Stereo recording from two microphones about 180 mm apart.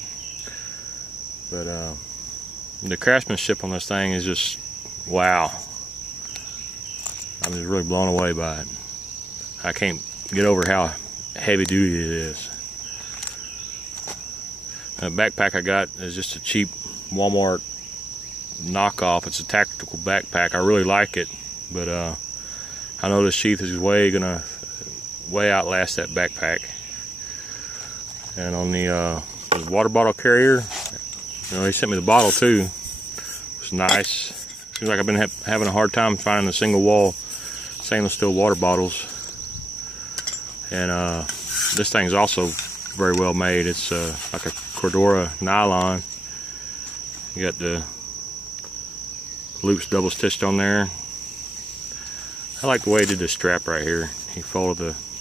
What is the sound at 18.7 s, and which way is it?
Cricket, 5° left (ahead or behind).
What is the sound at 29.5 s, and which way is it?
Cricket, 35° right (ahead or behind).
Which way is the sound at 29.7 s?
5° left (ahead or behind).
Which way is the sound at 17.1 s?
25° left (ahead or behind).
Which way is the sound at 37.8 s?
10° left (ahead or behind).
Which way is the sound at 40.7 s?
5° left (ahead or behind).